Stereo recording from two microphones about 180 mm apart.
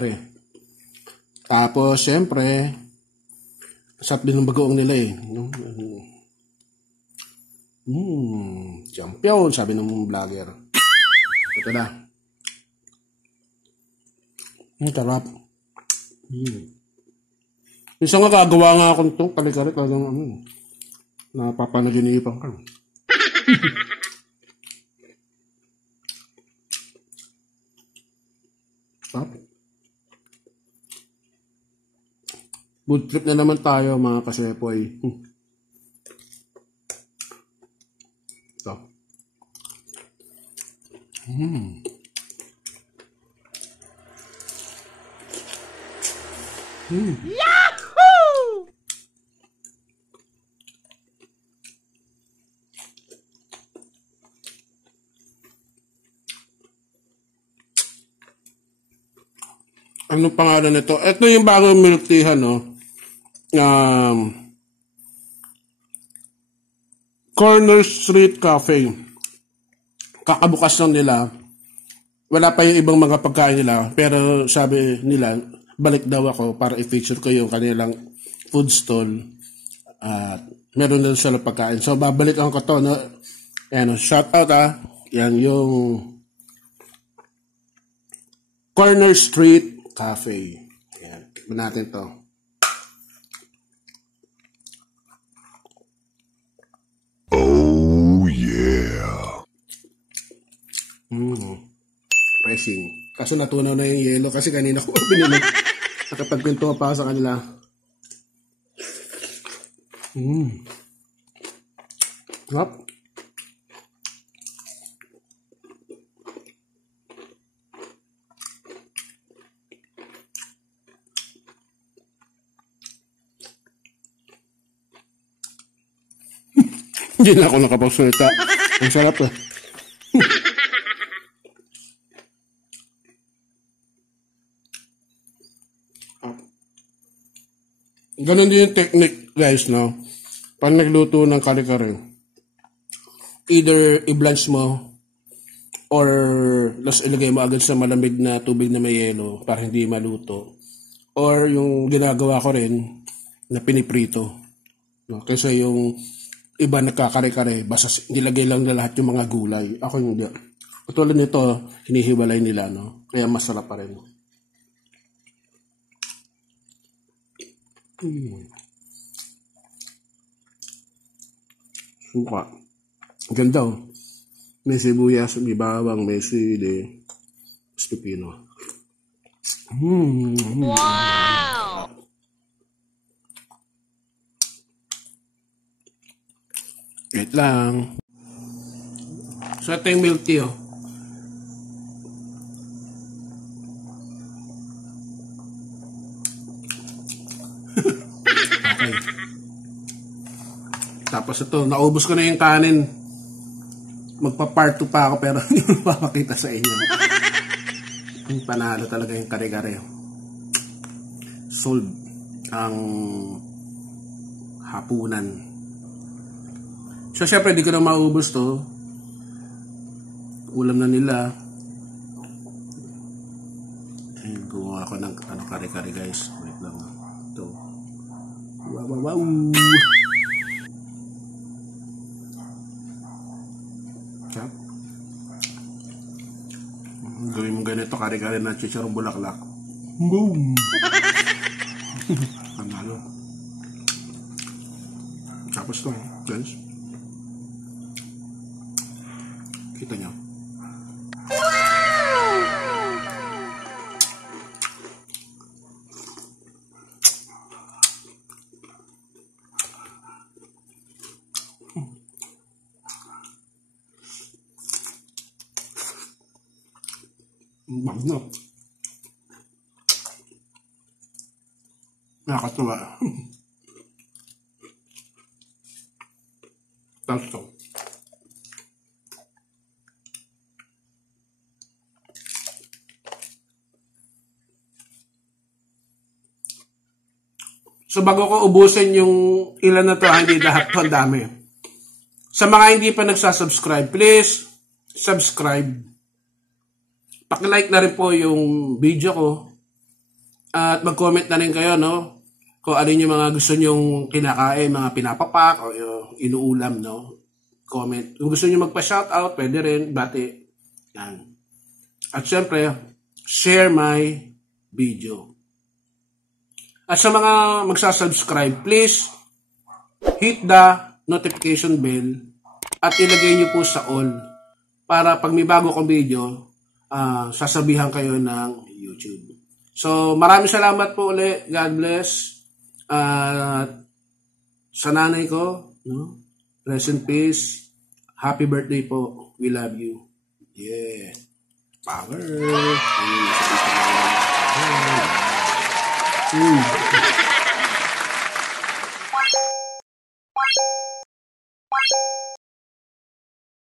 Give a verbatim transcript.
Okay. Tapos, syempre, masarap din ng bagoong nila eh. Hmm, champion, sabi ng vlogger. Ito na. Ang sarap. Hmm. Isa nga gagawa nga ako nito, kali-kali, talagang ano, napapanaginipan ka. Sarap. Good trip na naman tayo mga kasepoy. Hmm. Ito. Hmm. Hmm. Yahoo! Anong pangalan nito? Ito yung bagong milk tea, no? Um, Corner Street Cafe. Kakabukas lang nila. Wala pa yung ibang mga pagkain nila. Pero sabi nila, balik daw ako para i-feature ko yung kanilang food stall. At uh, meron na sila pagkain. So, babalik ako to. No? Ayan, shout out ah. Yan yung Corner Street Cafe. Ayan, tignan natin to. Oh, yeah. Mm. Pressing. Kaso natunaw na yung yelo kasi kanina ko binili. Nakapagpinto pa sa kanila. Mm. Sarap. Hindi na ako nakapagsalita. Ang sarap eh. Ganun din yung technique guys, no? Pag nagluto ng kare-kare, either i-blanch mo or las ilagay mo agad sa malamig na tubig na may yelo para hindi maluto. Or yung ginagawa ko rin na piniprito. No? Kasi yung iba nagkakare-kare, basta nilagay lang na lahat yung mga gulay. Ako hindi. Katulad nito, hinihiwalay nila, no? Kaya masarap pa rin. Hmm. Suka. Ganda, oh. May sibuyas, may bawang, may sili, pipino. Hmm. Wow! Wait lang. So, ito yung milk tea, oh. Okay. Tapos ito, naubos ko na yung kanin. Magpa-part two pa ako pero hindi ko papakita sa inyo. Yung panalo talaga yung kare-kare. Solve ang hapunan. So, syempre, di ko na maubos to. Ulam na nila. Ayun, gumawa ako ng ano, kare-kare, guys. Wait lang. Ito. Wow, wow, wow. Tap. Gawin mo ganito, kare-kare na chicharong bulaklak. Boom! Panalo. Tapos to, guys. Kita nyo. Bango. Nakakatuwa. Tapos to. So, bago ko ubusin yung ilan na to, hindi lahat to, ang dami. Sa mga hindi pa nagsasubscribe, please, subscribe. Paki-like na rin po yung video ko. At mag-comment na rin kayo, no? Kung ano yung mga gusto nyong kinakain, mga pinapapak, o yung inuulam, no? Comment. Kung gusto nyo magpa-shoutout, pwede rin, bati. Yan. At syempre, share my video. At sa mga magsasubscribe, please hit the notification bell at ilagay nyo po sa all para pag may bago kong video, uh, sasabihan kayo ng YouTube. So, maraming salamat po ulit. God bless. Uh, sa nanay ko, no? Rest in peace. Happy birthday po. We love you. Yeah. Power. Mm.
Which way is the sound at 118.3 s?
15° left (ahead or behind).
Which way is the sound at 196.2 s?
10° right (ahead or behind).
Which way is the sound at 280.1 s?
15° right (ahead or behind).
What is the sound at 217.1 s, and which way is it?
Speech, 15° right (ahead or behind).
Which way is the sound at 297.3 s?
10° right (ahead or behind).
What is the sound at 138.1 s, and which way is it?
A man's voice, 30° left (ahead or behind).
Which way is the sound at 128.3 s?
Centre (ahead or behind).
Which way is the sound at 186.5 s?
45° left (ahead or behind).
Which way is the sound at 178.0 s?
5° left (ahead or behind).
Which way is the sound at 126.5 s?
45° left (ahead or behind).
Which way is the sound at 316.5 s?
10° right (ahead or behind).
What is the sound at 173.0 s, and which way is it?
Speech, 20° left (ahead or behind).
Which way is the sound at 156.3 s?
40° left (ahead or behind).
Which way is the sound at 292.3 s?
10° right (ahead or behind).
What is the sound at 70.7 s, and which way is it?
A man's voice, 30° left (ahead or behind).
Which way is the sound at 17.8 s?
25° left (ahead or behind).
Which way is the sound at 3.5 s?
30° left (ahead or behind).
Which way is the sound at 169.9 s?
20° left (ahead or behind).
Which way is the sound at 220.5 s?
15° right (ahead or behind).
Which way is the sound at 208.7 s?
15° right (ahead or behind).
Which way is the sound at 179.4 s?
15° left (ahead or behind).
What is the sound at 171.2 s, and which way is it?
Keys jangling, 15° left (ahead or behind).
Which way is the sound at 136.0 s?
30° left (ahead or behind).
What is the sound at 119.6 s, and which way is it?
Bathtub, 15° left (ahead or behind).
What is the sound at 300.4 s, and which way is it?
A man's voice, 10° right (ahead or behind).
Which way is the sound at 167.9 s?
25° left (ahead or behind).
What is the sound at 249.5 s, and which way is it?
Music, 15° right (ahead or behind).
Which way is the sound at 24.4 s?
20° left (ahead or behind).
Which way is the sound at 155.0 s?
30° left (ahead or behind).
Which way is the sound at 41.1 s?
40° left (ahead or behind).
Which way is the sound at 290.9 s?
10° right (ahead or behind).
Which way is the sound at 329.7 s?
10° right (ahead or behind).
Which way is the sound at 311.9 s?
10° right (ahead or behind).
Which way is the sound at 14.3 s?
20° left (ahead or behind).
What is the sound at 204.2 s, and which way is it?
A man's voice, 15° right (ahead or behind).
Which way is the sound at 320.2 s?
10° right (ahead or behind).